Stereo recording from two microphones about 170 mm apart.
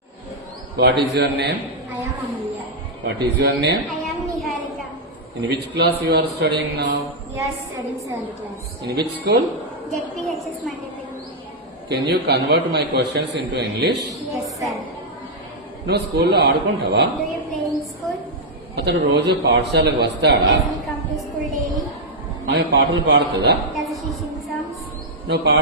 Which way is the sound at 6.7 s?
90° right.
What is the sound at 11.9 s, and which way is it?
A man's voice, 75° right (ahead or behind).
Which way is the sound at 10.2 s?
Centre (ahead or behind).